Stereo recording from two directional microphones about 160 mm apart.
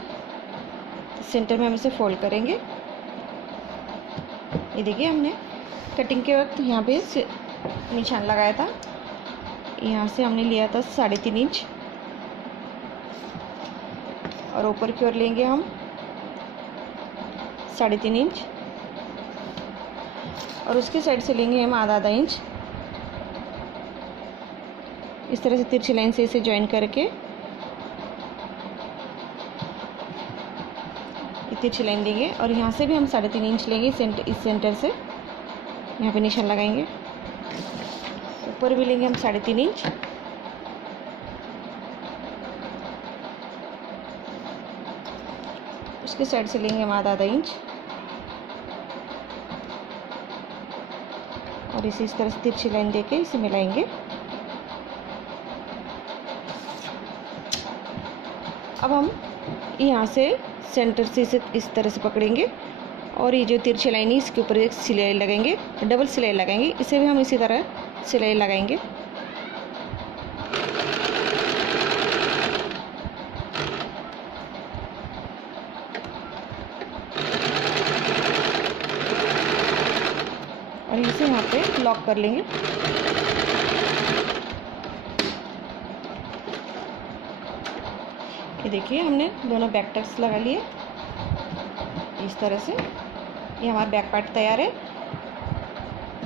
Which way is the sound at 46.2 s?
40° right (ahead or behind).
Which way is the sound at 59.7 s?
45° right (ahead or behind).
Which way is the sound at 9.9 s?
40° right (ahead or behind).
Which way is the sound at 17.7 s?
45° right (ahead or behind).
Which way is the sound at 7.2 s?
45° right (ahead or behind).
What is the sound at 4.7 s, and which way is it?
A woman's voice, 50° right (ahead or behind).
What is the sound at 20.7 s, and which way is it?
A woman's voice, 40° right (ahead or behind).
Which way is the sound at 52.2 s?
40° right (ahead or behind).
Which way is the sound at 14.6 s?
45° right (ahead or behind).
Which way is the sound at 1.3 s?
50° right (ahead or behind).